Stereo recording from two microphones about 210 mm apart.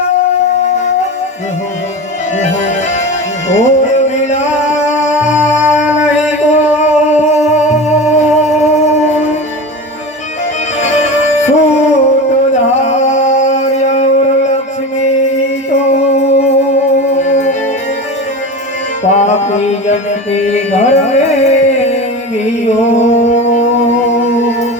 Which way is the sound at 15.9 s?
35° left (ahead or behind).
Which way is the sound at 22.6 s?
35° left (ahead or behind).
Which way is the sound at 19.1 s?
35° left (ahead or behind).